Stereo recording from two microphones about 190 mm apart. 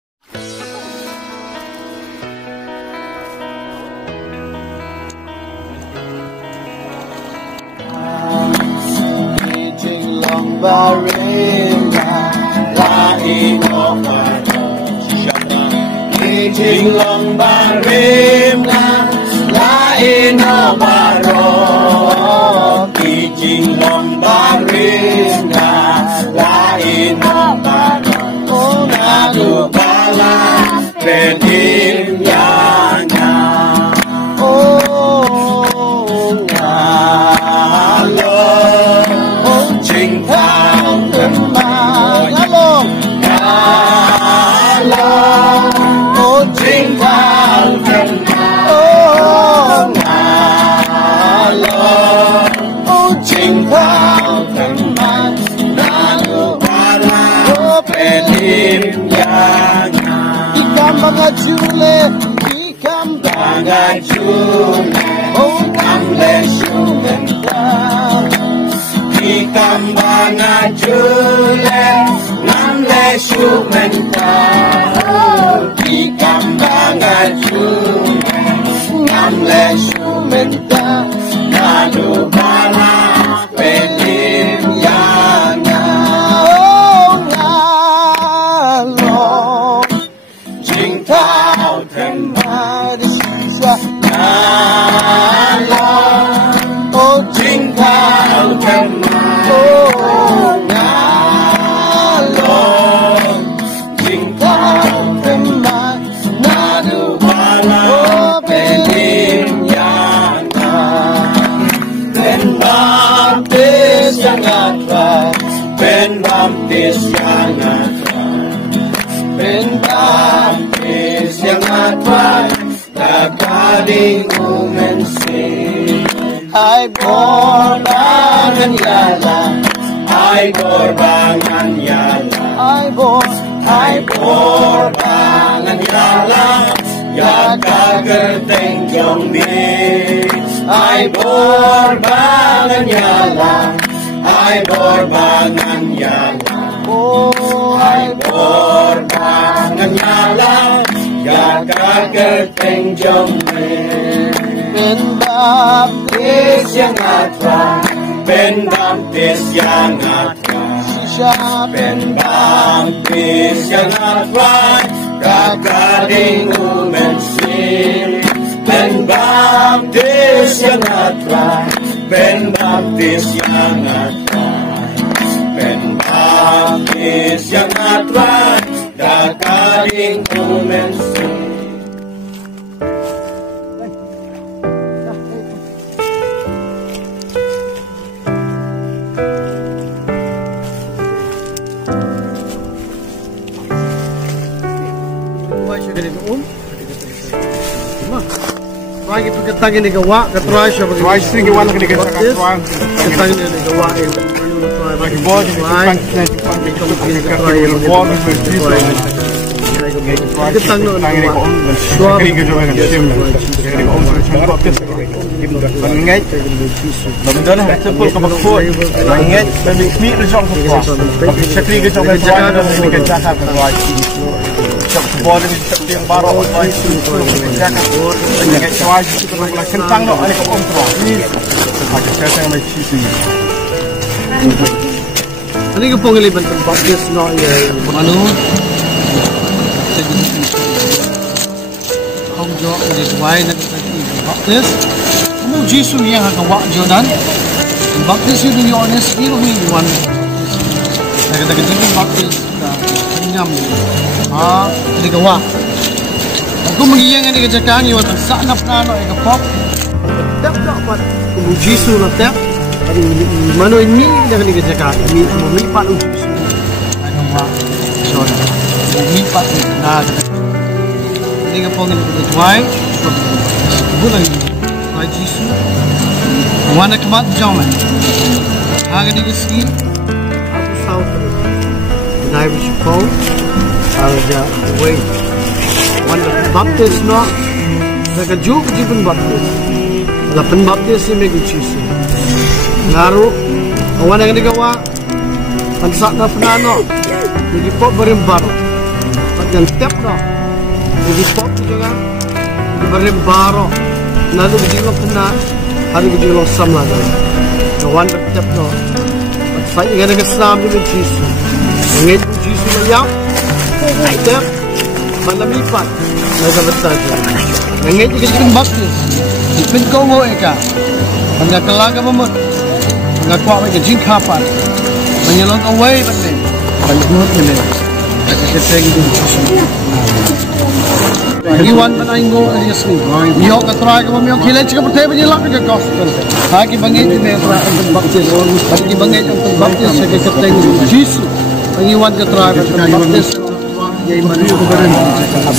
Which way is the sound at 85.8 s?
20° right (ahead or behind).